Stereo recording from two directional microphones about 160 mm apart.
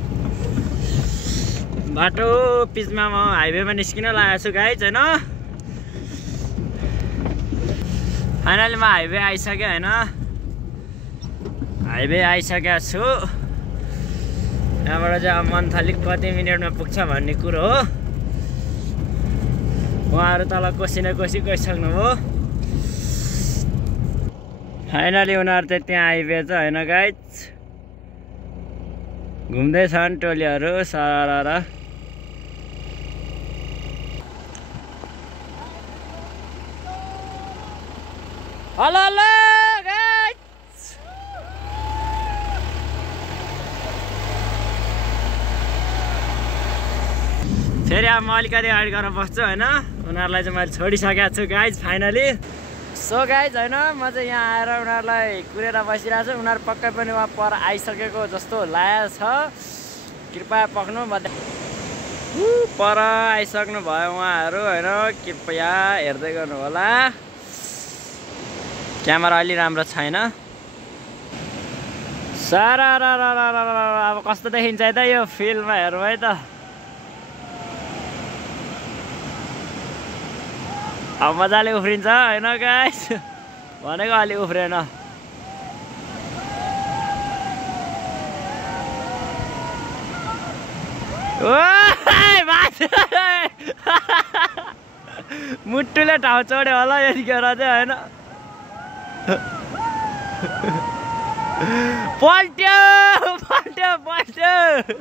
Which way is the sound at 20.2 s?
20° right (ahead or behind).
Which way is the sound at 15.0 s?
5° right (ahead or behind).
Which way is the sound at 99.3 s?
5° left (ahead or behind).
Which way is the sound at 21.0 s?
15° right (ahead or behind).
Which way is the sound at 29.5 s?
5° right (ahead or behind).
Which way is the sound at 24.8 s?
Centre (ahead or behind).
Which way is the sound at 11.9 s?
5° left (ahead or behind).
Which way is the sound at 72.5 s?
15° right (ahead or behind).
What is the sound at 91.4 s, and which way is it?
Speech, 5° right (ahead or behind).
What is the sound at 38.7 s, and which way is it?
Sheep, 5° right (ahead or behind).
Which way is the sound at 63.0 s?
5° right (ahead or behind).